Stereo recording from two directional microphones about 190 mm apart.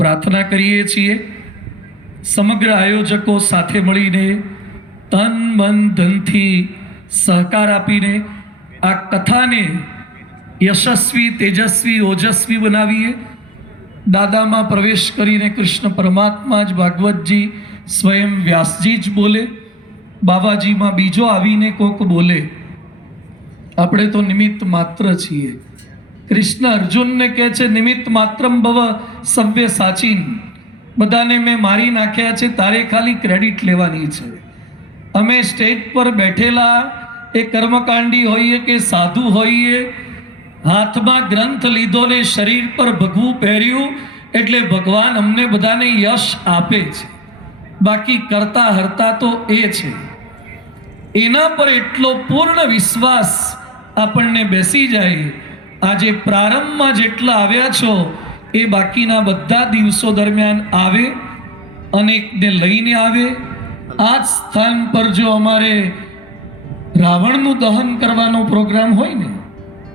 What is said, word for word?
પ્રાર્થના કરીએ છીએ સમગ્ર આયોજકો સાથે મળીને તન મન ધનથી સહકાર આપીને આ કથાને યશસ્વી તેજસ્વી ઓજસ્વી બનાવીએ। દાદામાં પ્રવેશ કરીને કૃષ્ણ પરમાત્મા જ ભાગવતજી સ્વયં વ્યાસજી જ બોલે, બાબાજીમાં બીજો આવીને કોક બોલે, આપણે તો નિમિત્ત માત્ર છીએ। કૃષ્ણ અર્જુનને કહે છે નિમિત્ત માત્રમ ભવ સવ્ય સાચીન, બધાને મેં મારી નાખ્યા છે, તારે ખાલી ક્રેડિટ લેવાની છે। અમે સ્ટેજ પર બેઠેલા એ કર્મકાંડી હોઈએ કે સાધુ હોઈએ, હાથમાં ગ્રંથ લીધો ને શરીર પર ભગવું પહેર્યું એટલે ભગવાન અમને બધાને યશ આપે છે, બાકી કરતા હરતા તો એ છે। એના પર એટલો પૂર્ણ વિશ્વાસ આપણને બેસી જાય, આજે પ્રારંભમાં જેટલા આવ્યા છો એ બાકીના બધા દિવસો દરમિયાન આવે, અનેકને લઈને આવે। આ જ સ્થાન પર જો અમારે રાવણનું દહન કરવાનો પ્રોગ્રામ હોય ને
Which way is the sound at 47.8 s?
25° right (ahead or behind).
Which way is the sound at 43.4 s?
30° right (ahead or behind).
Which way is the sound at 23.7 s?
25° right (ahead or behind).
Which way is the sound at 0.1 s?
35° right (ahead or behind).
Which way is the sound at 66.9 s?
30° right (ahead or behind).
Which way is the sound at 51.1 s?
25° right (ahead or behind).